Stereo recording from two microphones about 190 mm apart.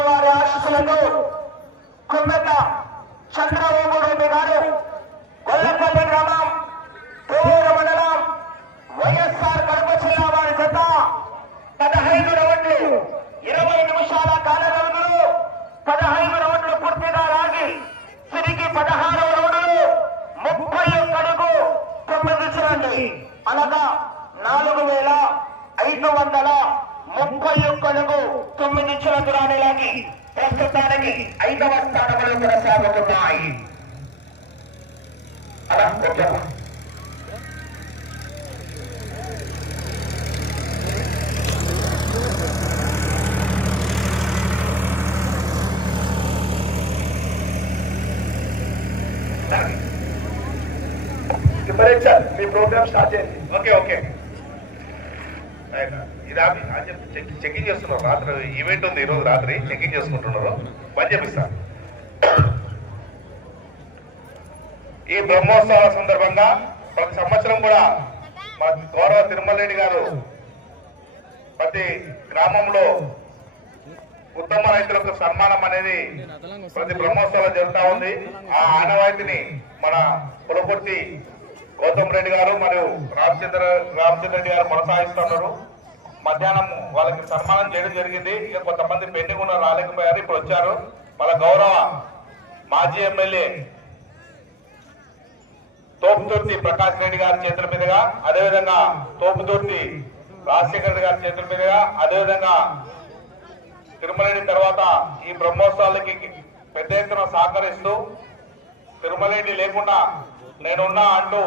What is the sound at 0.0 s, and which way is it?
Music, 20° right (ahead or behind).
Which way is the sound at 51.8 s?
50° right (ahead or behind).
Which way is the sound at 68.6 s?
50° right (ahead or behind).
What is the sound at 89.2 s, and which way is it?
A man's voice, 30° right (ahead or behind).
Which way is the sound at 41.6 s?
25° left (ahead or behind).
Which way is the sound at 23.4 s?
20° right (ahead or behind).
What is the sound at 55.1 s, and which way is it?
Vehicle, 50° right (ahead or behind).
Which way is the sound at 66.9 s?
50° right (ahead or behind).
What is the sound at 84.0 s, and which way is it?
A man's voice, 40° right (ahead or behind).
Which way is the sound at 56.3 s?
50° right (ahead or behind).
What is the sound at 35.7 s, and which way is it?
A man's voice, 65° right (ahead or behind).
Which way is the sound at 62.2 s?
50° right (ahead or behind).